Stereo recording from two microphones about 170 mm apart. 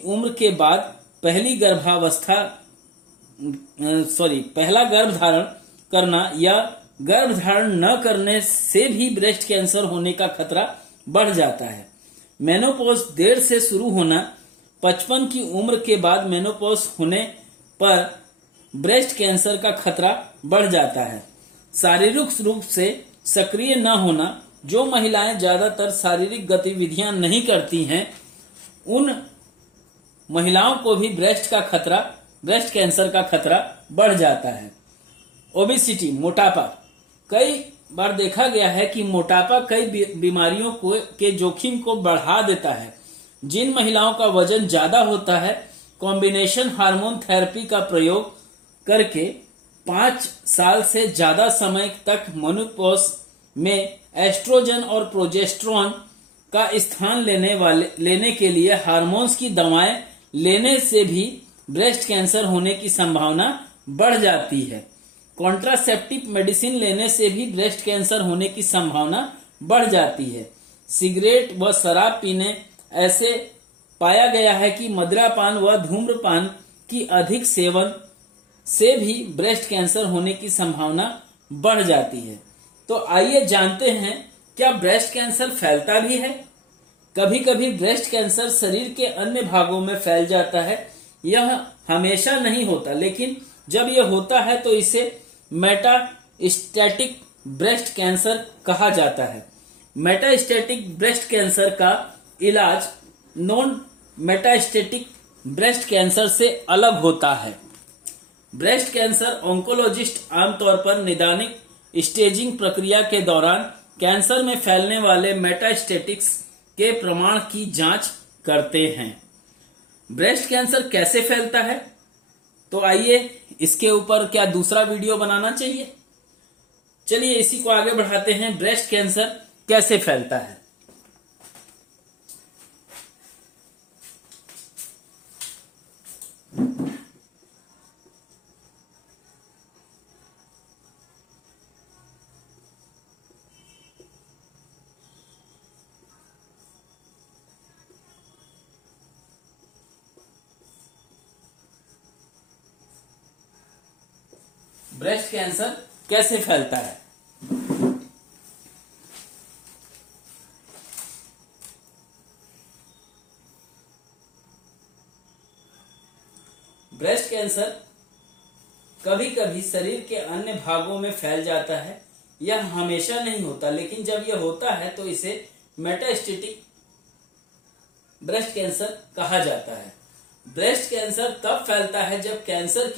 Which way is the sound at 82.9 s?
30° right (ahead or behind).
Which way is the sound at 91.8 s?
60° right (ahead or behind).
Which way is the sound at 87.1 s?
40° right (ahead or behind).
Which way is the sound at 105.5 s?
45° right (ahead or behind).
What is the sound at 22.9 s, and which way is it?
Speech, 50° right (ahead or behind).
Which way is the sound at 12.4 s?
55° right (ahead or behind).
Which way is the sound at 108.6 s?
55° right (ahead or behind).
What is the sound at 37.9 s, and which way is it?
Speech, 30° right (ahead or behind).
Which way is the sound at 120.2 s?
65° right (ahead or behind).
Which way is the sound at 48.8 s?
50° right (ahead or behind).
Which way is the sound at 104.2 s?
55° right (ahead or behind).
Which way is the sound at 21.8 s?
60° right (ahead or behind).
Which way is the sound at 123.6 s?
45° right (ahead or behind).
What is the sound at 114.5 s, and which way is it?
Speech, 45° right (ahead or behind).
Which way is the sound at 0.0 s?
40° right (ahead or behind).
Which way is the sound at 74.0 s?
40° right (ahead or behind).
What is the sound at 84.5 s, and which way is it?
Speech, 50° right (ahead or behind).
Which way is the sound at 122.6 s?
60° right (ahead or behind).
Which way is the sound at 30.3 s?
45° right (ahead or behind).